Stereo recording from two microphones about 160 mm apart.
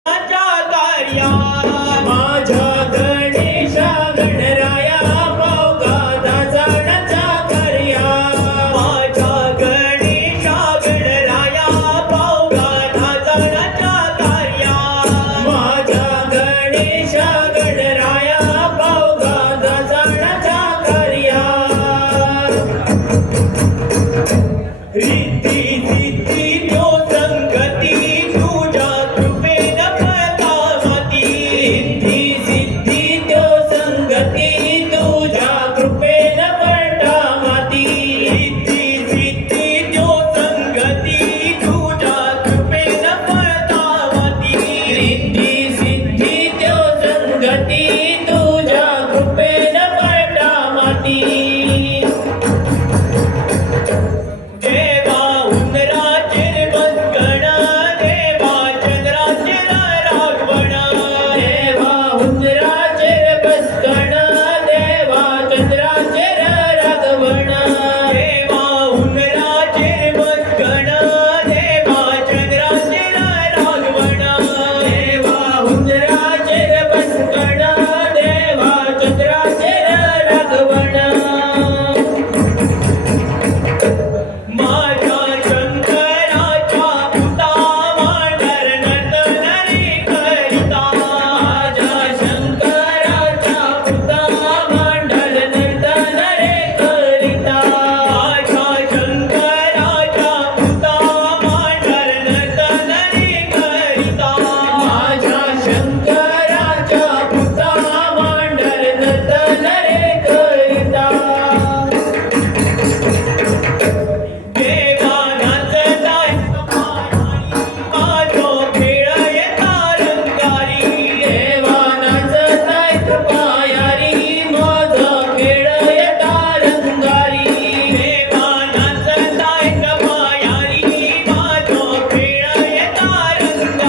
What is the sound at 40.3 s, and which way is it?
Music, 40° right (ahead or behind).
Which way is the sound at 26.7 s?
40° right (ahead or behind).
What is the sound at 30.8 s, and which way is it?
Music, 40° right (ahead or behind).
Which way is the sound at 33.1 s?
40° right (ahead or behind).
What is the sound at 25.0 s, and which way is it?
Music, 40° right (ahead or behind).